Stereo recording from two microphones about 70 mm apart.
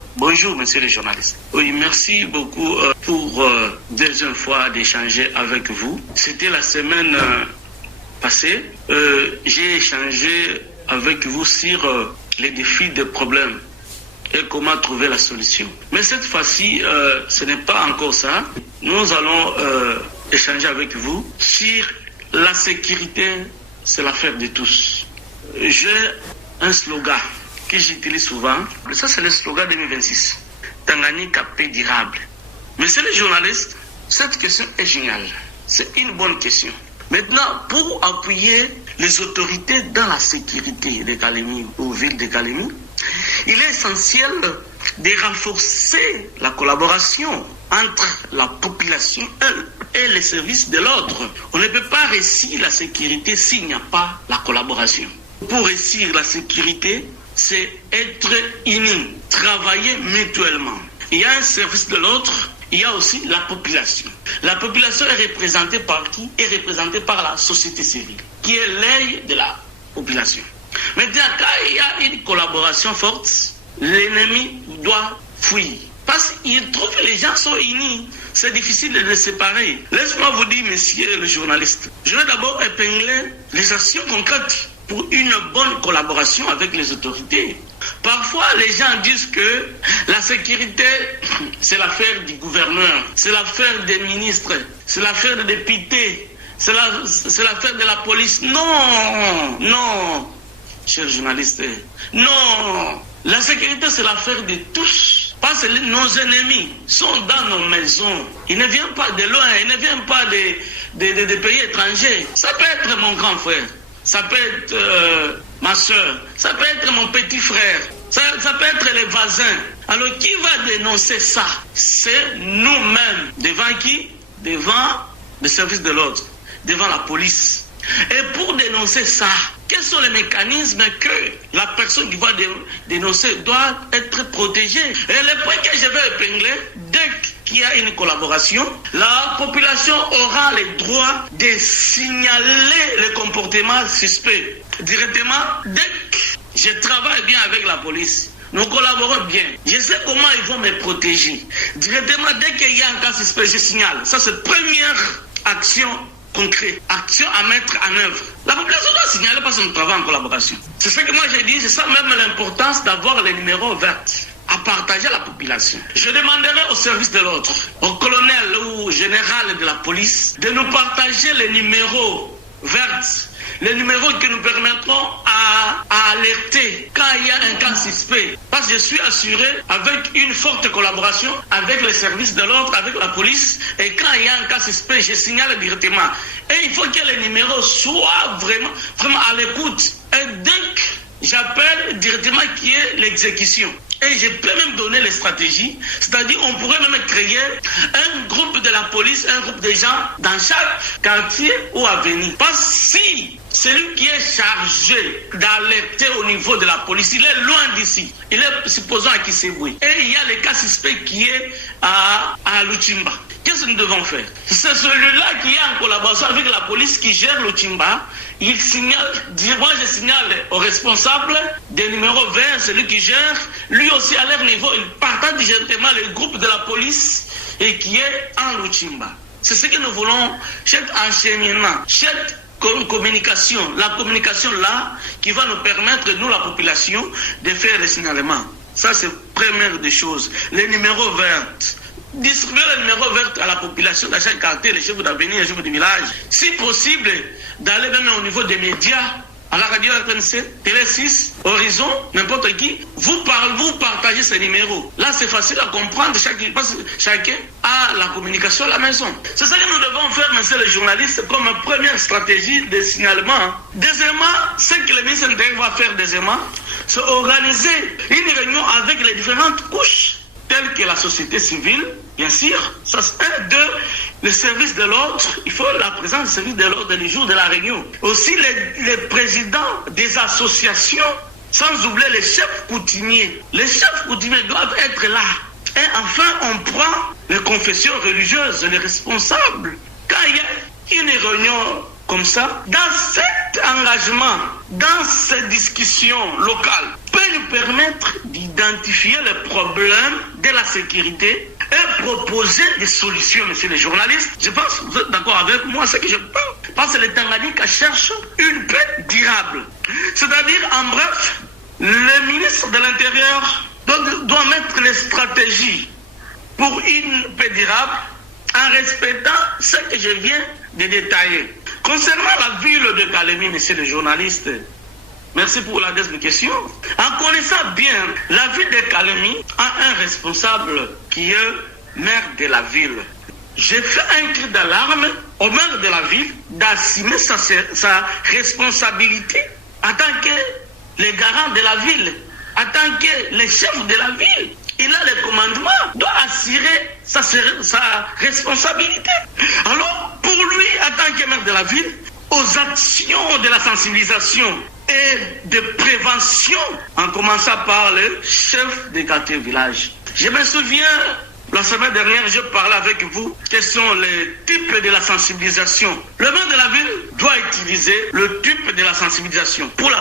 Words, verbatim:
Bonjour, monsieur le journaliste. Oui, merci beaucoup euh, pour euh, deuxième fois d'échanger avec vous. C'était la semaine euh, passée. Euh, j'ai échangé avec vous sur euh, les défis des problèmes et comment trouver la solution. Mais cette fois-ci, euh, ce n'est pas encore ça. Nous allons euh, échanger avec vous sur la sécurité, c'est l'affaire de tous. J'ai un slogan que j'utilise souvent. Ça, c'est le slogan deux mille vingt-six. Tanganyika paix durable. Monsieur le journaliste, cette question est géniale. C'est une bonne question. Maintenant, pour appuyer les autorités dans la sécurité de Kalemi, aux villes de Kalemi, il est essentiel de renforcer la collaboration entre la population et les services de l'ordre. On ne peut pas réussir la sécurité s'il n'y a pas la collaboration. Pour réussir la sécurité, c'est être unis, travailler mutuellement. Il y a un service de l'ordre, il y a aussi la population. La population est représentée par qui? Est représentée par la société civile, qui est l'œil de la population. Maintenant, quand il y a une collaboration forte, l'ennemi doit fuir. Parce qu'il trouve que les gens sont unis. C'est difficile de les séparer. Laisse-moi vous dire, monsieur le journaliste, je vais d'abord épingler les actions concrètes pour une bonne collaboration avec les autorités. Parfois, les gens disent que la sécurité, c'est l'affaire du gouverneur, c'est l'affaire des ministres, c'est l'affaire des députés, c'est la, c'est l'affaire de la police. Non, non, chers journalistes, non. La sécurité, c'est l'affaire de tous. Parce que nos ennemis sont dans nos maisons. Ils ne viennent pas de loin, ils ne viennent pas des de, de, de pays étrangers. Ça peut être mon grand frère. Ça peut être euh, ma soeur, ça peut être mon petit frère, ça, ça peut être les voisins. Alors qui va dénoncer ça? C'est nous-mêmes. Devant qui? Devant le service de l'ordre, devant la police. Et pour dénoncer ça, quels sont les mécanismes que la personne qui va dénoncer doit être protégée? Et le point que je vais épingler, dès qu'il y a une collaboration, la population aura le droit de signaler le comportement suspect. Directement, dès que je travaille bien avec la police, nous collaborons bien. Je sais comment ils vont me protéger. Directement, dès qu'il y a un cas suspect, je signale. Ça, c'est la première action concrète, action à mettre en œuvre. La population doit signaler parce qu'on travaille en collaboration. C'est ce que moi j'ai dit, c'est ça même l'importance d'avoir les numéros verts à partager à la population. Je demanderai au service de l'ordre, au colonel ou au général de la police, de nous partager les numéros verts, les numéros qui nous permettront à, à alerter quand il y a un cas suspect. Parce que je suis assuré avec une forte collaboration avec les services de l'ordre, avec la police, et quand il y a un cas suspect, je signale directement. Et il faut que les numéros soient vraiment, vraiment à l'écoute. Et dès que j'appelle directement qu'il y ait l'exécution. Et je peux même donner les stratégies C'est-à-dire on pourrait même créer un groupe de la police, un groupe de gens dans chaque quartier ou avenue. Parce que si celui qui est chargé d'alerter au niveau de la police, il est loin d'ici. Il est supposons à Kiseboué. Et il y a le cas suspect qui est à, à Luchimba. Qu'est-ce que nous devons faire? C'est celui-là qui est en collaboration avec la police qui gère Luchimba. Il signale, moi je signale au responsable des numéros vingt, celui qui gère, lui aussi à leur niveau, il partage directement le groupe de la police et qui est en Luchimba. C'est ce que nous voulons, cet enchaînement, cette communication, la communication là, qui va nous permettre, nous la population, de faire le signalement. Ça c'est première des choses. Le numéro vingt. Distribuer le numéro vingt à la population dans chaque quartier, les chefs d'avenir, les chefs de village. Si possible, d'aller même au niveau des médias, à la radio R T N C, Télé six, Horizon, n'importe qui, vous, parlez, vous partagez ces numéros. Là, c'est facile à comprendre, chacun, parce que chacun a la communication à la maison. C'est ça que nous devons faire, monsieur les journalistes, comme première stratégie de signalement. Deuxièmement, ce que le ministre intérieur va faire deuxièmement, c'est organiser une réunion avec les différentes couches, telles que la société civile, bien sûr. Ça, c'est un, deux, le service de l'ordre. Il faut la présence du service de l'ordre les jours de la réunion. Aussi, les, les présidents des associations, sans oublier les chefs coutumiers. Les chefs coutumiers doivent être là. Et enfin, on prend les confessions religieuses, les responsables. Quand il y a une réunion comme ça, dans cet engagement, dans cette discussion locale, peut nous permettre d'identifier les problèmes de la sécurité et proposer des solutions, messieurs les journalistes. Je pense que vous êtes d'accord avec moi, ce que je parle. Parce que les Tanganyika cherchent une paix durable. C'est-à-dire, en bref, le ministre de l'Intérieur doit, doit mettre les stratégies pour une paix durable en respectant ce que je viens de détailler. Concernant la ville de Kalemi, messieurs les journalistes, merci pour la deuxième question. En connaissant bien la ville de Kalemi, a un responsable qui est maire de la ville. J'ai fait un cri d'alarme au maire de la ville d'assumer sa, sa responsabilité en tant que le garant de la ville, en tant que le chef de la ville. Il a le commandement, doit assurer sa, sa responsabilité. Alors, pour lui, en tant que maire de la ville, aux actions de la sensibilisation et de prévention, en commençant par le chef des quartiers village. Je me souviens, la semaine dernière, je parlais avec vous, quels sont les types de la sensibilisation. Le maire de la ville doit utiliser le type de la sensibilisation pour la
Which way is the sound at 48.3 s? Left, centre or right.
Right.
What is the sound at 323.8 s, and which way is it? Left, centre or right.
A man's voice, right.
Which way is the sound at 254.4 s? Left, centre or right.
Right.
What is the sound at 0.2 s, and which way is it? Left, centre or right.
Speech, right.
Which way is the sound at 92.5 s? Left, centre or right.
Right.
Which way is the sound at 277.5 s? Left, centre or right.
Right.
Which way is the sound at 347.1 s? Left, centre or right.
Right.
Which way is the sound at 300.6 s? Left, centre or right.
Right.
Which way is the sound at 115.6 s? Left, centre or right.
Right.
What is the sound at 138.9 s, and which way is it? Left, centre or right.
A man's voice, right.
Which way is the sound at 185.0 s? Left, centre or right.
Right.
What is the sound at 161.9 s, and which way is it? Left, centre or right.
A man's voice, right.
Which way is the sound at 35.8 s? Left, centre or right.
Right.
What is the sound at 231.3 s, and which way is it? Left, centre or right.
A man's voice, right.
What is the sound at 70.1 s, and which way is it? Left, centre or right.
A man's voice, right.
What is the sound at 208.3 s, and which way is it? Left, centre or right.
Speech, right.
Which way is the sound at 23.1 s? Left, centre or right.
Right.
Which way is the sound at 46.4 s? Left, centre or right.
Right.